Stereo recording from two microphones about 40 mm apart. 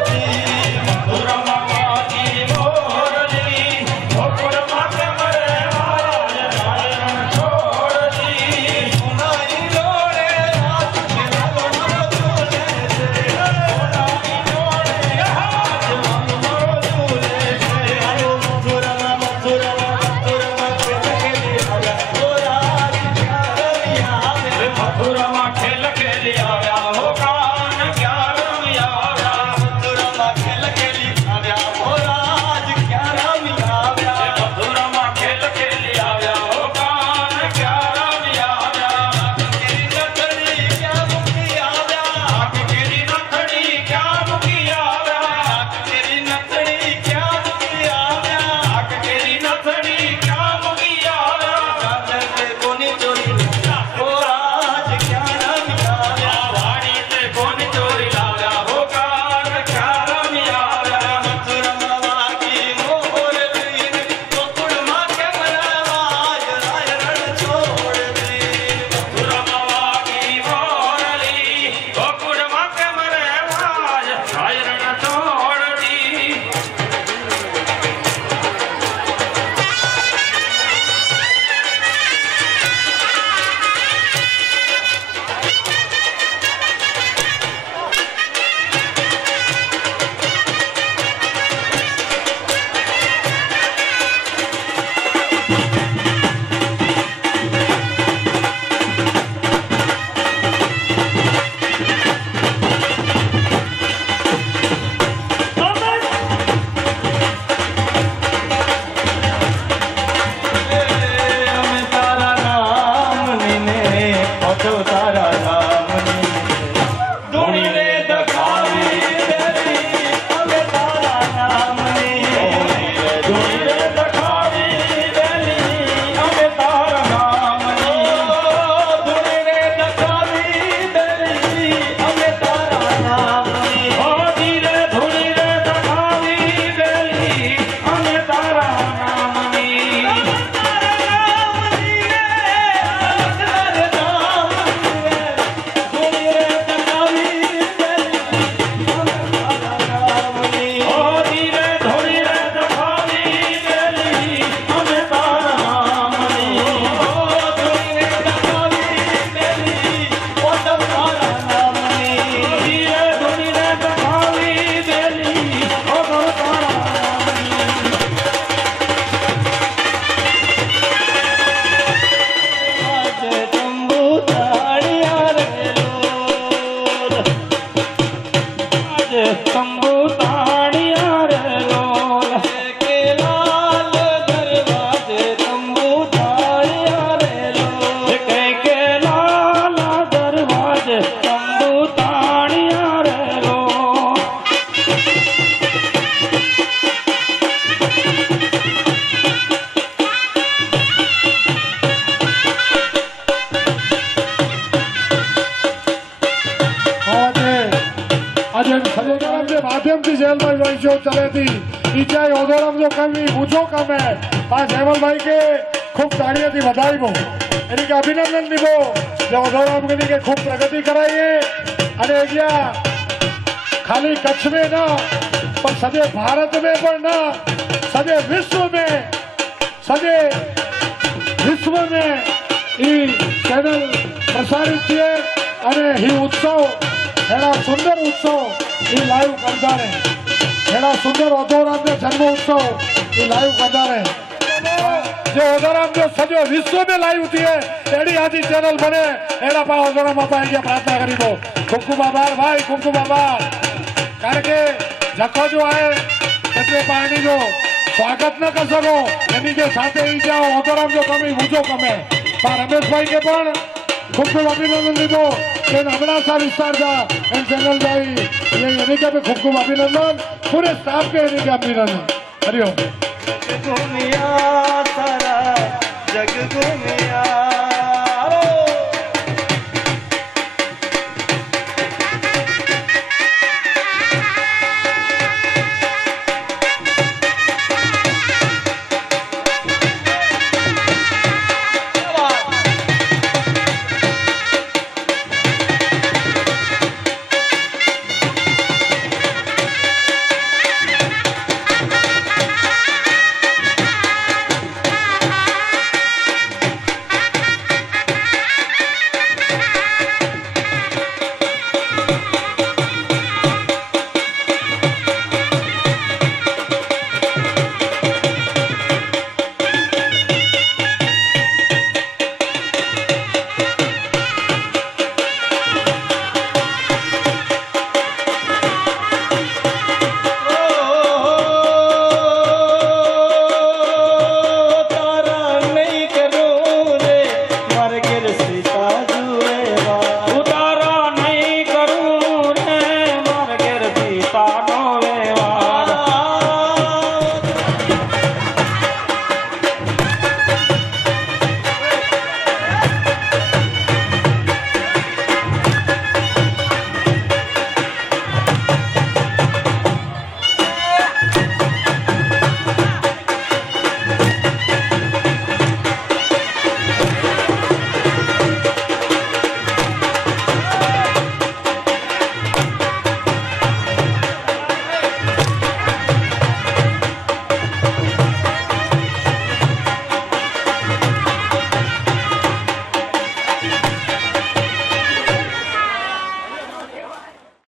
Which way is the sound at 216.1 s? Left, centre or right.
Centre.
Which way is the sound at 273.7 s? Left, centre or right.
Centre.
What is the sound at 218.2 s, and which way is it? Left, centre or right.
Music, centre.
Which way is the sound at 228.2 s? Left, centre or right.
Centre.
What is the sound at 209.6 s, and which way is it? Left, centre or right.
Music, centre.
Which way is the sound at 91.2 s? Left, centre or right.
Centre.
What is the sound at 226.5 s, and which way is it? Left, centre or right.
A man's voice, centre.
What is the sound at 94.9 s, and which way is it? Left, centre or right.
Music, centre.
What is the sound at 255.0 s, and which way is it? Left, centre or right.
Music, centre.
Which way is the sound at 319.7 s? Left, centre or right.
Centre.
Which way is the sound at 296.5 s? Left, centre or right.
Centre.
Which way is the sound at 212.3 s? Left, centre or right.
Centre.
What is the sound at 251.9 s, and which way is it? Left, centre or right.
Speech, centre.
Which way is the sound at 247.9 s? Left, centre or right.
Centre.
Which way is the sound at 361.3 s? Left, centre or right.
Centre.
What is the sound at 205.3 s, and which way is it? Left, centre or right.
Music, centre.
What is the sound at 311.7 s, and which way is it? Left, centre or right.
Music, centre.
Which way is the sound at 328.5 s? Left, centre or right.
Centre.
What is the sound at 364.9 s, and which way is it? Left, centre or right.
Music, centre.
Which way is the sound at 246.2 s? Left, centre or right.
Centre.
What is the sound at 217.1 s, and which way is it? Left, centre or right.
Speech, centre.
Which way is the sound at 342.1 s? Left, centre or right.
Centre.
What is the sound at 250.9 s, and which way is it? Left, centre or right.
Music, centre.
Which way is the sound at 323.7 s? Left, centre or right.
Centre.